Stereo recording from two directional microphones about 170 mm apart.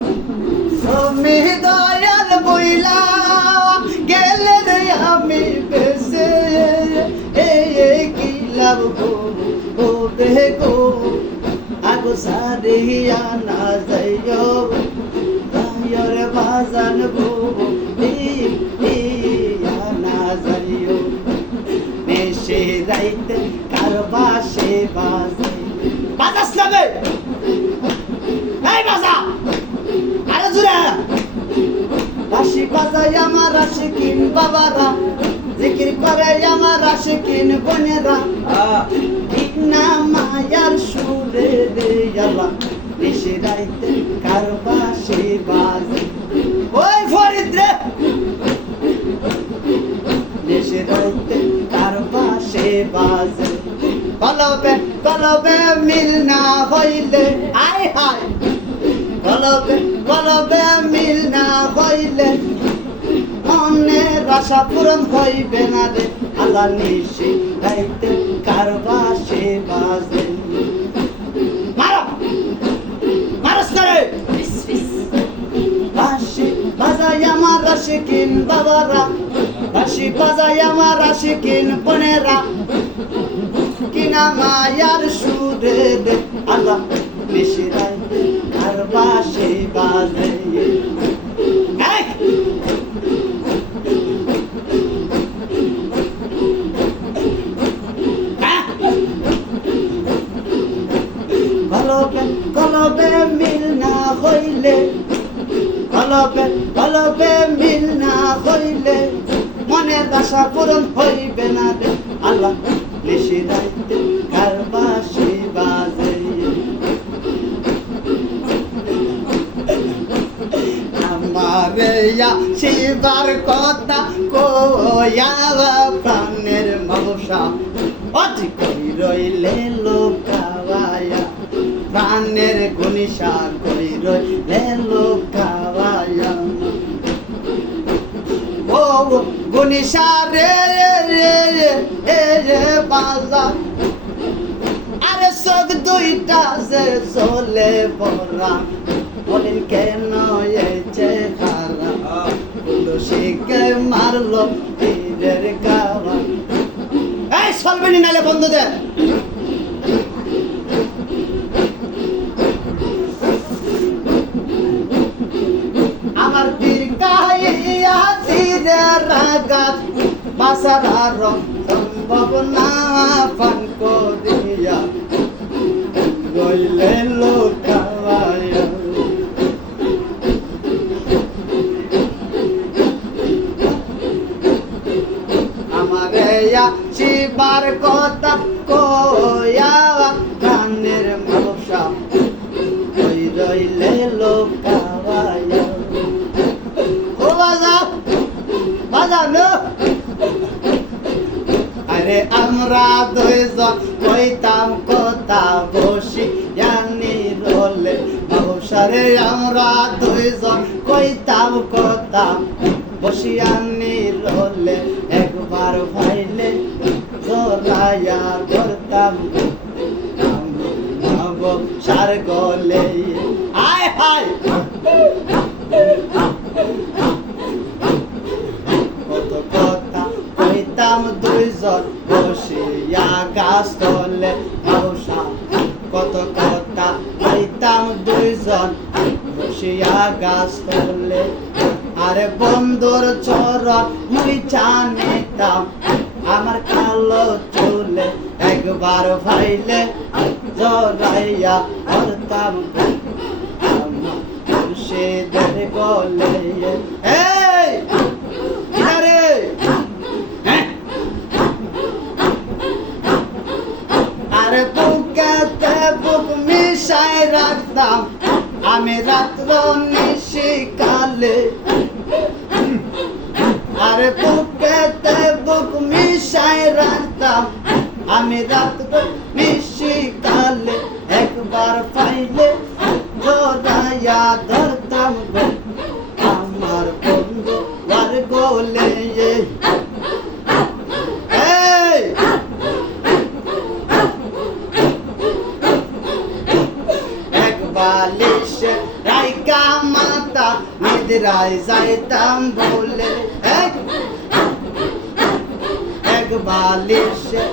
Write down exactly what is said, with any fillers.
তুমি দয়াল বইলা গেলে রে আমি বেসে এই কি লাভ ও বেগো আগো সারিয়া না যাইও তাইর বাজান গো ইয়া না যাইও নেশে রাইতে কারবা সে বাজে বাজাস না এই বাজা আরে জুরে রাশি বাজাই আমার আশিকিন বাবারা জিকির করে আমার আশিকিন বোনেরা না মায়ার সুরে রে আল্লাহ নিশে রাইতে কারবা সে বাজে ওই ফরিদ রে নিশে রাইতে কারবা সে বাজে কলবে কলবে মিল না হইলে আয় হায় কলবে কলবে মিল না হইলে মনের আশা পূরণ হইবে না রে আল্লাহ নিশে রাইতে কারবা সে বাজে মারো মারস না রে বাঁশি বাজাই আমার আশিকিন বাবারা বাঁশি বাজাই আমার আশিকিন বোনেরা কিনা মায়ার সুরে রে আল্লাহ নিশে রাইতে কারবা সে বাজে কলবে কলবে মিল না হইলে কলবে কলবে মিল না হইলে মনের আশা পূরণ হইবে না রে আল্লাহ নিশে রাইতে কারবা সে বাজে আমারে শিবার কথা কয়া প্রাণের মশা অতি কই রইলে লোকাওয়া প্রাণের গুনিশা কই রইলে লোকাওয়া ও গুনিশা রে রে রে রে বাজা আরে সব দুইটা যে চলে বরা বলেন কেন এসে খারা তুলসীকে মারলো পীরের গাওয়া এই চলবেনি নালে বন্ধুদের আমার তীর কাইয়া তীরের আঘাত বাসার রং সম্ভব না পান করিয়া রইলে লোকালায়া আমারে শিবার কথা কয়া কানের মশা ওই রইলে লোকালায়া ও বাজা বাজানো আরে আমরা দুইজন কইতাম কথা বসি জানি রলে মশারে আমরা দুইজন কইতাম কথা বসি জানি রলে একবার ভাইলে জোরায়া ধরতাম সার গলে আয় হায় কত কথা কইতাম দুইজন বসিয়া গাছ তলে মশা কত কথা কইতাম দুইজন বসিয়া গাছ তলে আরে বন্ধুর চরণ মুইছা নিতাম আমার কালো চুলে একবার ভাইলে জড়াইয়া ধরতাম মুর্শিদের গলে এই আরে আরে বুকেতে বুক মিশাই রাখতাম আমি রাত্র নিশিকালে আরে বুকেতে বুক মিশাই রাখতাম আমি রাত্র নিশিকালে একবার পাইলে জড়াইয়া ধরতাম আমার বন্ধু আর গোলে বালিশে রাইকা মাতা নিদ্রায় যাইতাম বলে এক বালিশে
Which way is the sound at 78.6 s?
45° right (ahead or behind).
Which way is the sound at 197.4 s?
45° right (ahead or behind).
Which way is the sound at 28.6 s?
45° right (ahead or behind).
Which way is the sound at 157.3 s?
45° right (ahead or behind).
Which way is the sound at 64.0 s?
45° right (ahead or behind).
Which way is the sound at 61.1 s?
50° right (ahead or behind).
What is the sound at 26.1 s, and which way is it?
Speech, 45° right (ahead or behind).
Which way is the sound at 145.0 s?
45° right (ahead or behind).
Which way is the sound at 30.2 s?
45° right (ahead or behind).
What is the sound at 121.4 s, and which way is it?
Music, 40° right (ahead or behind).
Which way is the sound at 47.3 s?
40° right (ahead or behind).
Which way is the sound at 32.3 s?
45° right (ahead or behind).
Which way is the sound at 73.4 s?
40° right (ahead or behind).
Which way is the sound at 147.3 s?
45° right (ahead or behind).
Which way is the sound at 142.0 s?
45° right (ahead or behind).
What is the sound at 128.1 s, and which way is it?
Music, 40° right (ahead or behind).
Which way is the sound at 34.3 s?
35° right (ahead or behind).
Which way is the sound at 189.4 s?
45° right (ahead or behind).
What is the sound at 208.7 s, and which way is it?
Singing, 45° right (ahead or behind).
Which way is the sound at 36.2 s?
40° right (ahead or behind).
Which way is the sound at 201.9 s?
40° right (ahead or behind).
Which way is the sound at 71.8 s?
45° right (ahead or behind).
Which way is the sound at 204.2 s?
45° right (ahead or behind).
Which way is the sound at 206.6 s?
45° right (ahead or behind).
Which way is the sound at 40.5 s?
50° right (ahead or behind).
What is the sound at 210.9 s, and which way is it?
Music, 45° right (ahead or behind).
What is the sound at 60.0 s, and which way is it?
Music, 40° right (ahead or behind).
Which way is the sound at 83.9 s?
50° right (ahead or behind).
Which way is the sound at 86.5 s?
40° right (ahead or behind).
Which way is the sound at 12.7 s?
40° right (ahead or behind).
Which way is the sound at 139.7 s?
45° right (ahead or behind).